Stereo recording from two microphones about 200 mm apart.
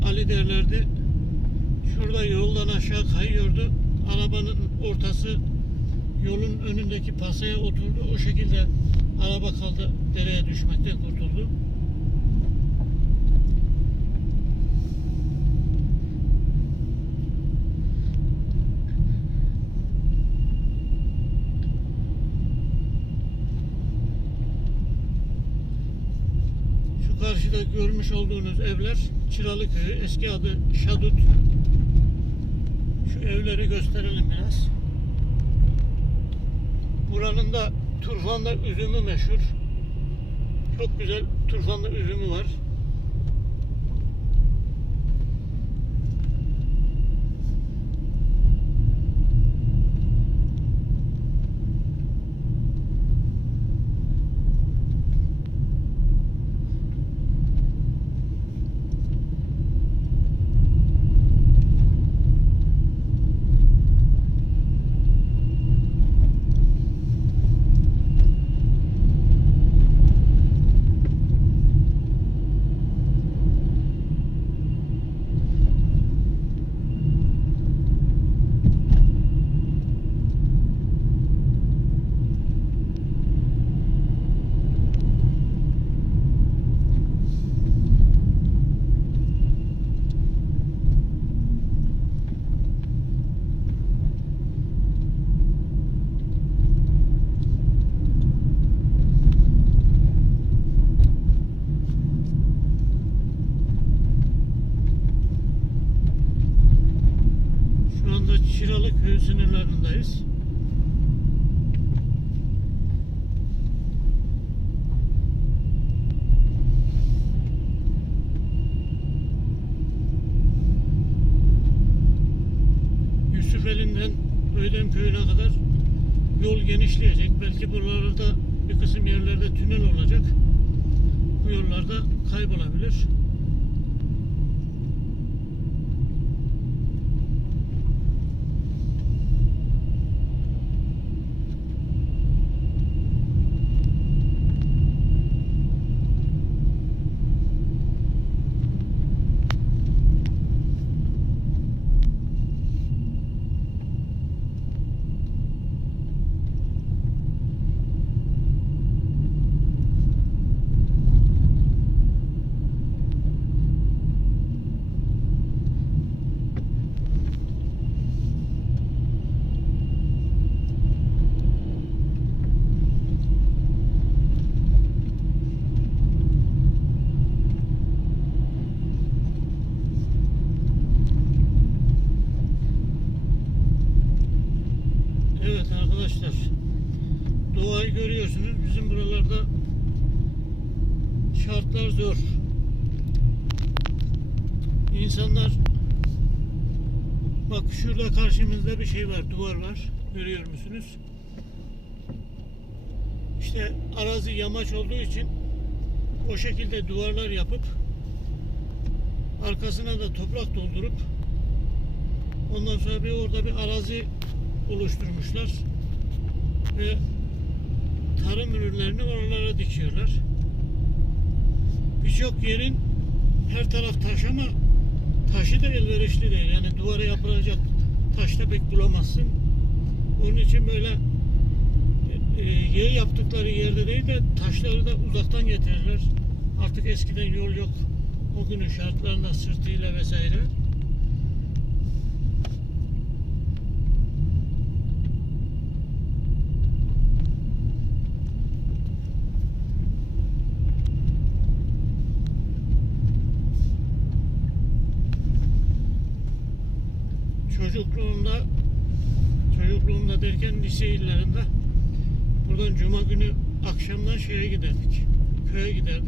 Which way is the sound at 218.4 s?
40° right (ahead or behind).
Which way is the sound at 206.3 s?
40° right (ahead or behind).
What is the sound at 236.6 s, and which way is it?
Speech, 45° right (ahead or behind).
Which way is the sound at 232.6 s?
40° right (ahead or behind).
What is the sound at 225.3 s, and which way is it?
Speech, 40° right (ahead or behind).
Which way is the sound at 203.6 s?
40° right (ahead or behind).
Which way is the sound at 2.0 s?
40° right (ahead or behind).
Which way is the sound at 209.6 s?
40° right (ahead or behind).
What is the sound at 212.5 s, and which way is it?
Speech, 40° right (ahead or behind).